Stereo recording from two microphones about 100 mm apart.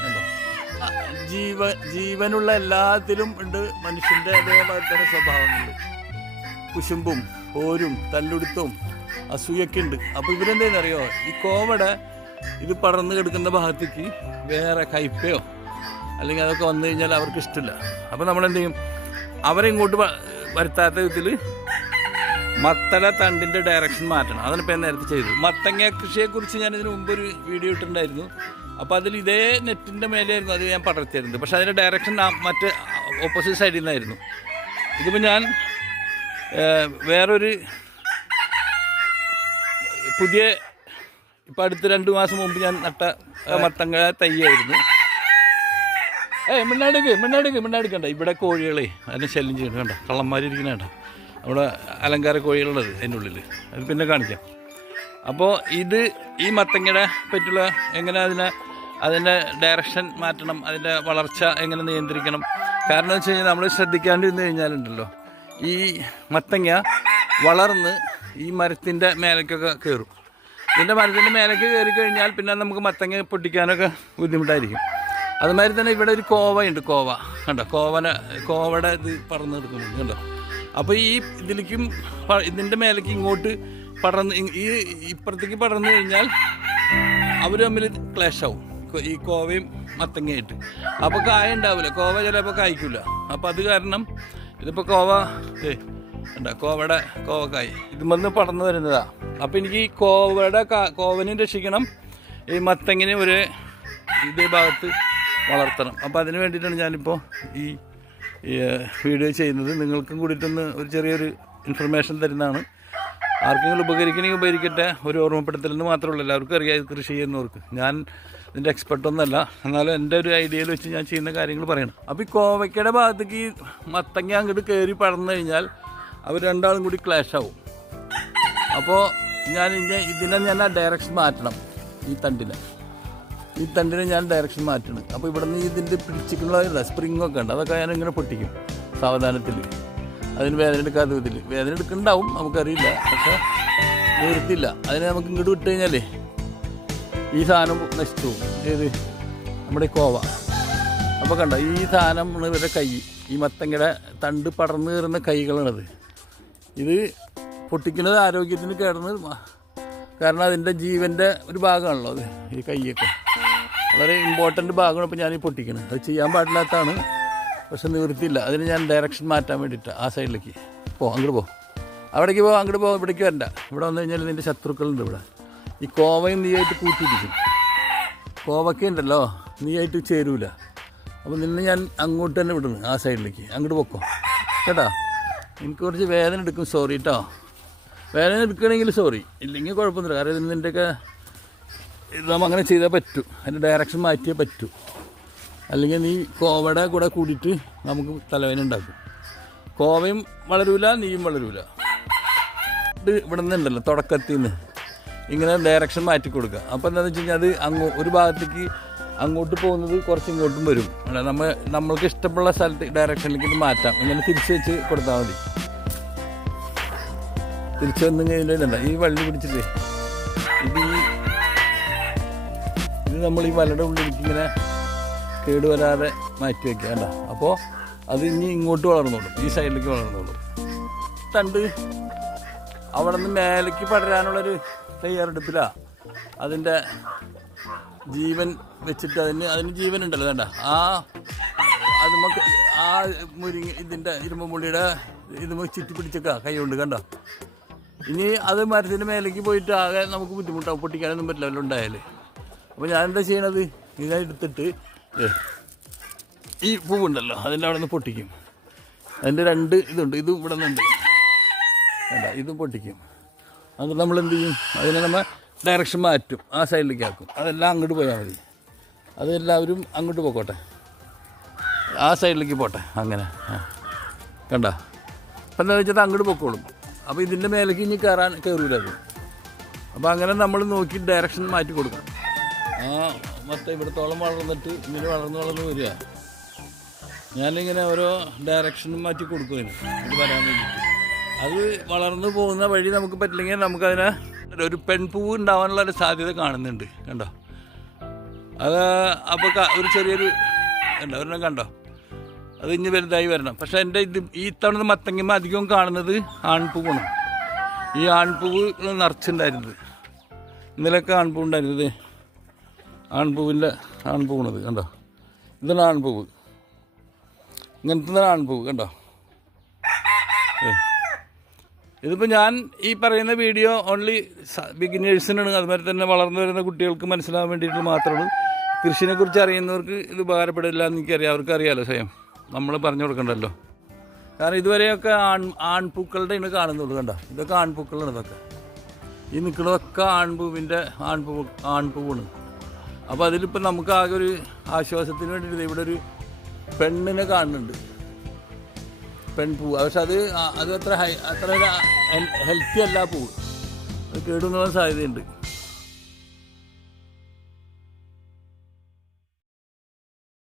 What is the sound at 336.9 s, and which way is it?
Speech, 35° right (ahead or behind).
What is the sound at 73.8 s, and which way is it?
A man's voice, 5° left (ahead or behind).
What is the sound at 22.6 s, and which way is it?
Speech, 30° right (ahead or behind).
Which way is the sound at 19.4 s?
25° right (ahead or behind).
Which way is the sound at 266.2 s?
25° left (ahead or behind).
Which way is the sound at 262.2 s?
20° left (ahead or behind).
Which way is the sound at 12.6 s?
45° right (ahead or behind).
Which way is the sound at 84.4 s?
40° right (ahead or behind).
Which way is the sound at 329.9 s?
15° left (ahead or behind).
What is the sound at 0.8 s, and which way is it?
Music, 30° right (ahead or behind).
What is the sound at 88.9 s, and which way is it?
Speech, 70° right (ahead or behind).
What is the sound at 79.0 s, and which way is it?
Speech, 60° right (ahead or behind).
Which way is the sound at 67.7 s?
40° left (ahead or behind).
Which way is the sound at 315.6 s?
35° left (ahead or behind).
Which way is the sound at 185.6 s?
10° left (ahead or behind).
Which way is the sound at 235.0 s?
35° right (ahead or behind).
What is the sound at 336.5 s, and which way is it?
A man's voice, 20° right (ahead or behind).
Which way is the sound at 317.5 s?
35° left (ahead or behind).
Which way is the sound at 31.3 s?
20° right (ahead or behind).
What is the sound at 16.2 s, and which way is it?
Music, 70° right (ahead or behind).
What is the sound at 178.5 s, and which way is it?
Speech, 30° left (ahead or behind).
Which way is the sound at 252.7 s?
25° right (ahead or behind).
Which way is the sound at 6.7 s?
35° right (ahead or behind).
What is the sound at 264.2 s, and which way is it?
Speech, 40° left (ahead or behind).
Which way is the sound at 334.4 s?
25° left (ahead or behind).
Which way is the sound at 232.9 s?
20° right (ahead or behind).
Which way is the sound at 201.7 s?
35° left (ahead or behind).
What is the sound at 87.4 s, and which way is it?
Speech, 50° right (ahead or behind).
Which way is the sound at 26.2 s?
60° right (ahead or behind).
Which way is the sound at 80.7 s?
35° right (ahead or behind).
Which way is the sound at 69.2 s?
20° left (ahead or behind).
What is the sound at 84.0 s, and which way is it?
Speech, 15° right (ahead or behind).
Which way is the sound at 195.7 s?
45° left (ahead or behind).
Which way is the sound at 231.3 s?
20° right (ahead or behind).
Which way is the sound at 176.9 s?
35° left (ahead or behind).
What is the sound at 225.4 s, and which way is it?
Speech, 10° left (ahead or behind).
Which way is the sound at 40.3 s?
35° left (ahead or behind).